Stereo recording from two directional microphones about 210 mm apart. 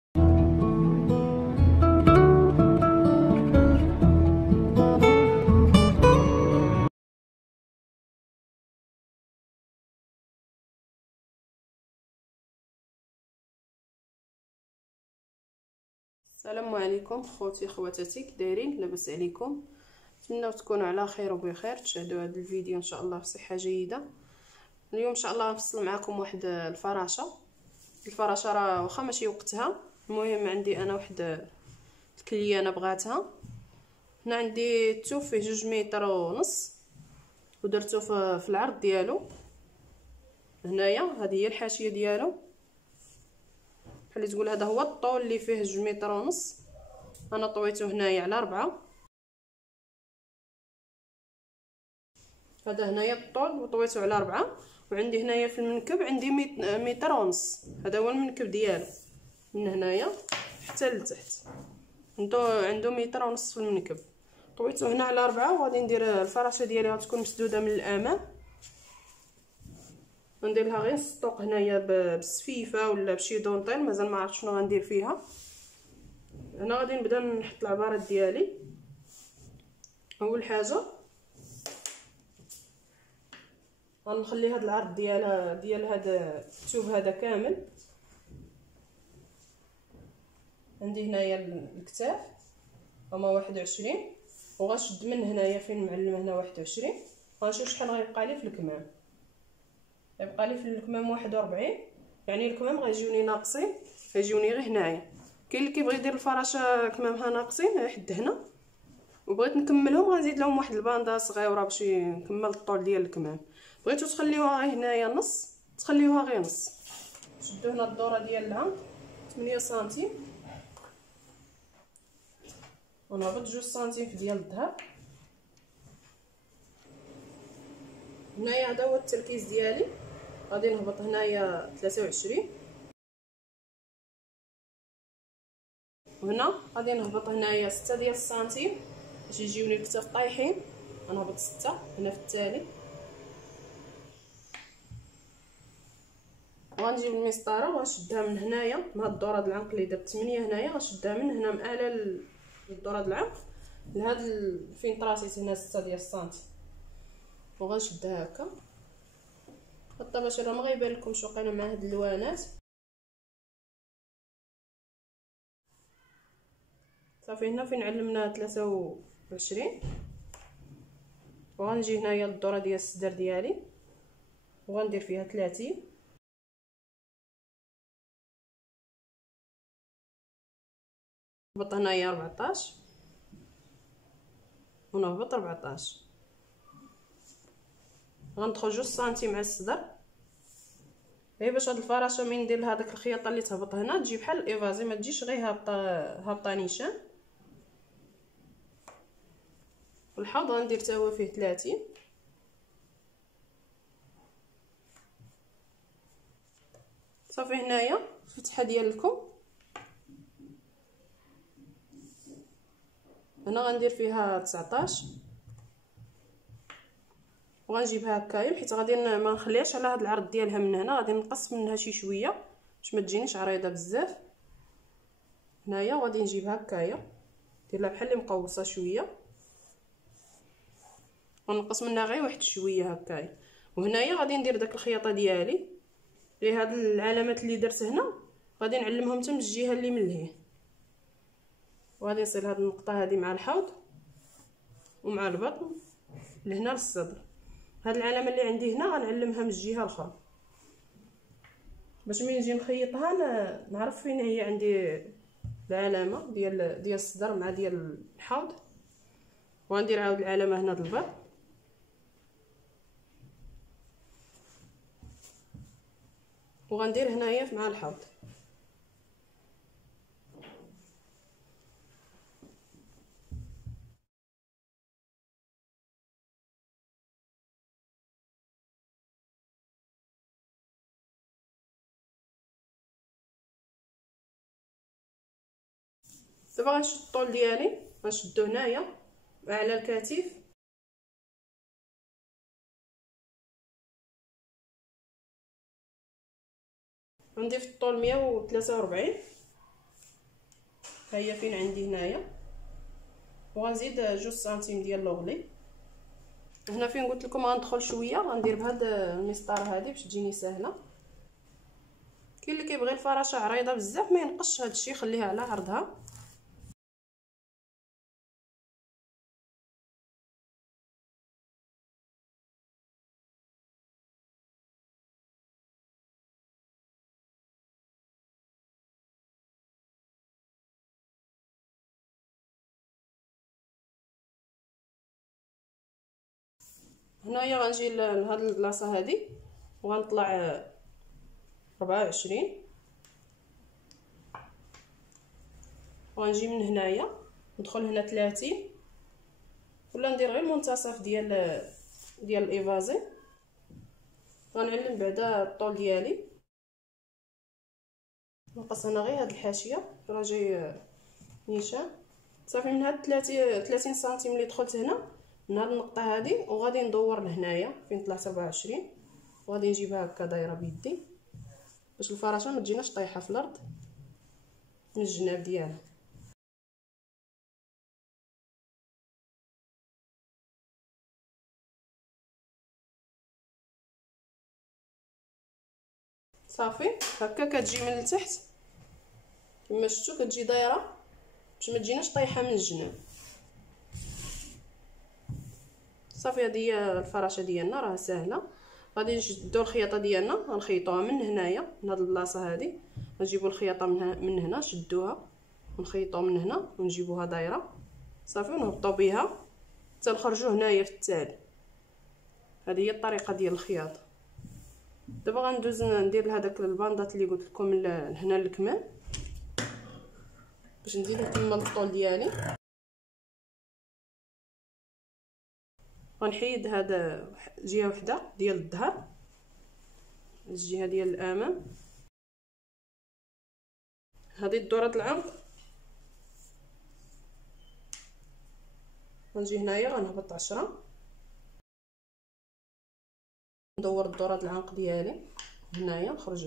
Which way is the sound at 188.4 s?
5° left (ahead or behind).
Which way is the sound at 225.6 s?
15° right (ahead or behind).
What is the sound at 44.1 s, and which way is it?
Speech, centre (ahead or behind).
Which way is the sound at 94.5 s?
25° right (ahead or behind).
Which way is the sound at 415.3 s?
10° right (ahead or behind).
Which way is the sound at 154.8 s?
25° right (ahead or behind).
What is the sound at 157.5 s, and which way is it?
Speech, 30° right (ahead or behind).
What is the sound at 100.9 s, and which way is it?
A man's voice, 30° right (ahead or behind).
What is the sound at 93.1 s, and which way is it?
Speech, 20° right (ahead or behind).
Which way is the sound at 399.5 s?
5° right (ahead or behind).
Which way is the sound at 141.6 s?
25° right (ahead or behind).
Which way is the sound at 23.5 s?
Centre (ahead or behind).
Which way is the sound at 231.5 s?
Centre (ahead or behind).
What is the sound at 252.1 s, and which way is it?
A woman's voice, 10° right (ahead or behind).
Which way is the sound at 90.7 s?
20° right (ahead or behind).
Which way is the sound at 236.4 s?
5° right (ahead or behind).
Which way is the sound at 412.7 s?
10° left (ahead or behind).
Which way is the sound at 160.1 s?
30° right (ahead or behind).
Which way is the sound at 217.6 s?
15° right (ahead or behind).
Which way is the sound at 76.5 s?
5° right (ahead or behind).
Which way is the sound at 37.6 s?
10° right (ahead or behind).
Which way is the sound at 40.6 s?
5° left (ahead or behind).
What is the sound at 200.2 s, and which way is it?
Speech, 10° left (ahead or behind).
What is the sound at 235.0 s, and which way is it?
Speech, 10° left (ahead or behind).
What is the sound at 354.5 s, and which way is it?
Speech, 25° left (ahead or behind).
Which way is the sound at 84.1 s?
20° right (ahead or behind).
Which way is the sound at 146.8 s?
20° right (ahead or behind).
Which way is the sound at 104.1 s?
5° left (ahead or behind).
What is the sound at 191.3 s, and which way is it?
Speech, 5° left (ahead or behind).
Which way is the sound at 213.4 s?
20° right (ahead or behind).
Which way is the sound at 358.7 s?
30° left (ahead or behind).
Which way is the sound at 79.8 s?
5° right (ahead or behind).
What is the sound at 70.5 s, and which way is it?
A woman's voice, 5° right (ahead or behind).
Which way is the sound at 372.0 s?
20° left (ahead or behind).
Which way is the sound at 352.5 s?
30° left (ahead or behind).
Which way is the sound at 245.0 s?
5° left (ahead or behind).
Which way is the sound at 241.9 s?
5° left (ahead or behind).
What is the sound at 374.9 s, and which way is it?
Speech, 30° left (ahead or behind).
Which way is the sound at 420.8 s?
25° right (ahead or behind).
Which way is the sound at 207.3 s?
10° right (ahead or behind).